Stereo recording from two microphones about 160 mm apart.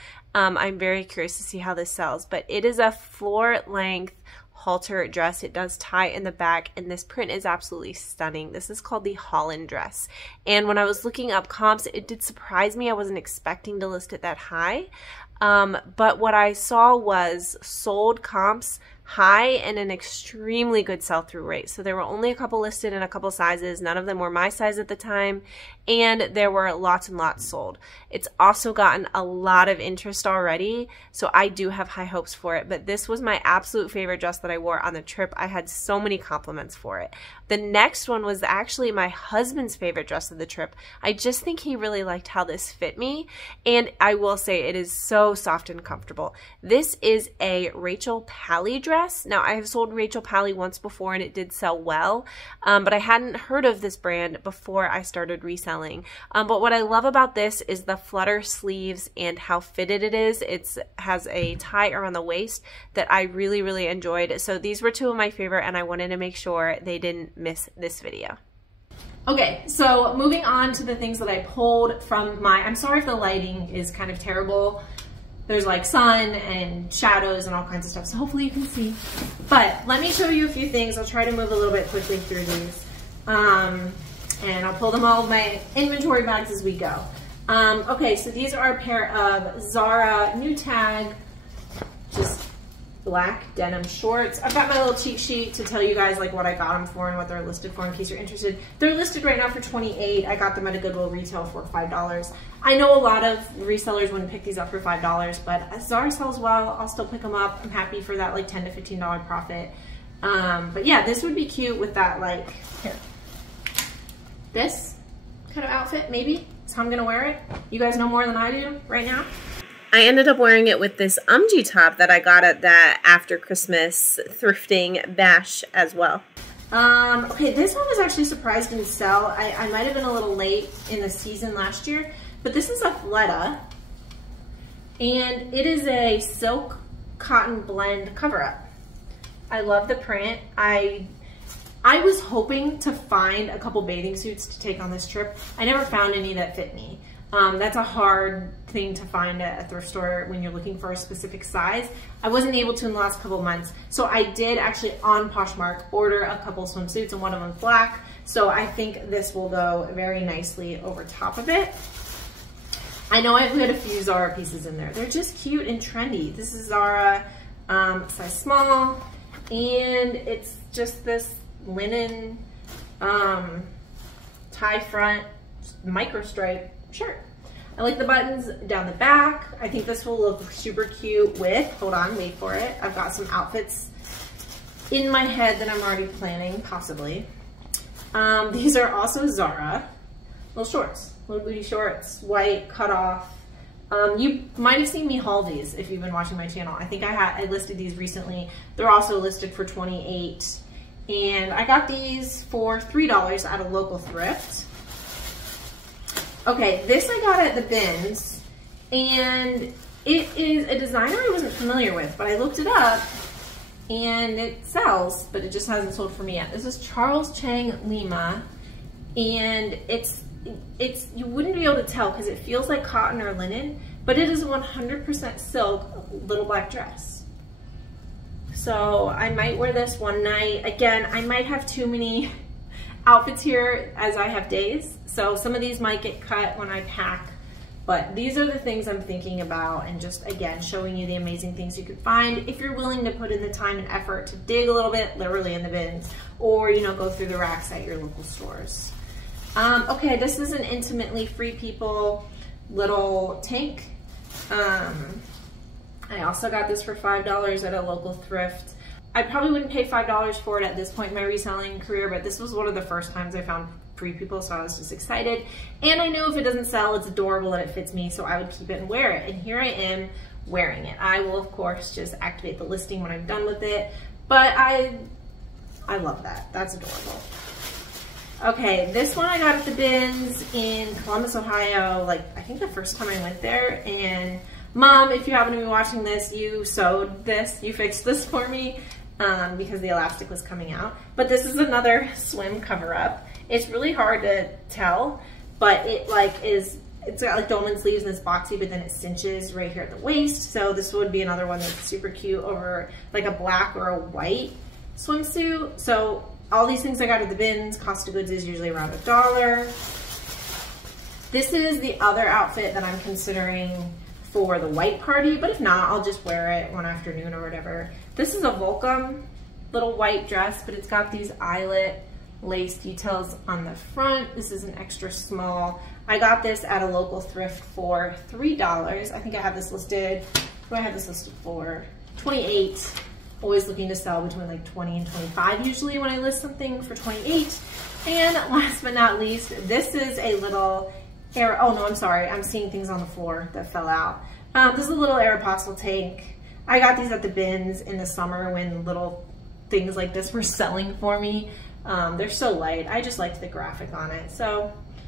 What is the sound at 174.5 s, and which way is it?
A woman's voice, 5° left (ahead or behind).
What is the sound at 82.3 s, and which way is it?
A woman's voice, 20° left (ahead or behind).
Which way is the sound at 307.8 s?
15° left (ahead or behind).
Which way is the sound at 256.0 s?
10° left (ahead or behind).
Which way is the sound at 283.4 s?
15° left (ahead or behind).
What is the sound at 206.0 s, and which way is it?
Speech, 10° left (ahead or behind).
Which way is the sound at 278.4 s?
15° left (ahead or behind).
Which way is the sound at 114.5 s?
15° left (ahead or behind).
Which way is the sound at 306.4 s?
15° left (ahead or behind).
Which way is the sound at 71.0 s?
15° left (ahead or behind).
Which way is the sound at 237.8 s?
15° left (ahead or behind).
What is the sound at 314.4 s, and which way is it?
A woman's voice, 15° left (ahead or behind).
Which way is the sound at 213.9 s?
15° left (ahead or behind).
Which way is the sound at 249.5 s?
15° left (ahead or behind).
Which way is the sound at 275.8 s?
15° left (ahead or behind).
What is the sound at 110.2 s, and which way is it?
A woman's voice, 15° left (ahead or behind).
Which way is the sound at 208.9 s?
15° left (ahead or behind).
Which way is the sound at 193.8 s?
15° left (ahead or behind).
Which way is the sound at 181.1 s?
10° left (ahead or behind).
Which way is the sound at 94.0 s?
15° left (ahead or behind).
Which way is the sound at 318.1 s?
10° left (ahead or behind).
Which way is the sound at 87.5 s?
15° left (ahead or behind).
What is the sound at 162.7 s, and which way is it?
A woman's voice, 15° left (ahead or behind).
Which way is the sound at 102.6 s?
15° left (ahead or behind).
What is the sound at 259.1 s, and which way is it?
A woman's voice, 10° left (ahead or behind).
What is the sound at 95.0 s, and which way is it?
A woman's voice, 15° left (ahead or behind).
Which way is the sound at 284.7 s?
15° left (ahead or behind).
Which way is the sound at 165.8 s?
15° left (ahead or behind).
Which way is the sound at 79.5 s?
15° left (ahead or behind).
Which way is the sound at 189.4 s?
15° left (ahead or behind).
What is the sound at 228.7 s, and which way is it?
A woman's voice, 10° left (ahead or behind).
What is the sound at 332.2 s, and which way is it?
A woman's voice, 15° left (ahead or behind).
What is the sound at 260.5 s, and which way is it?
A woman's voice, 15° left (ahead or behind).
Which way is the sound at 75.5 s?
15° left (ahead or behind).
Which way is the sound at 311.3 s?
15° left (ahead or behind).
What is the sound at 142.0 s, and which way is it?
A woman's voice, 15° left (ahead or behind).